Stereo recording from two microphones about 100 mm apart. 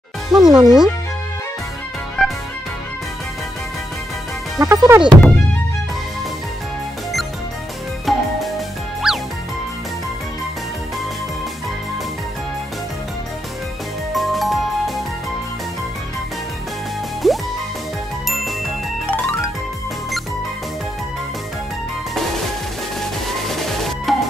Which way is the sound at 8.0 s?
Centre (ahead or behind).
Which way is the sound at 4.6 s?
30° right (ahead or behind).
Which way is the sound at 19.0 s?
20° left (ahead or behind).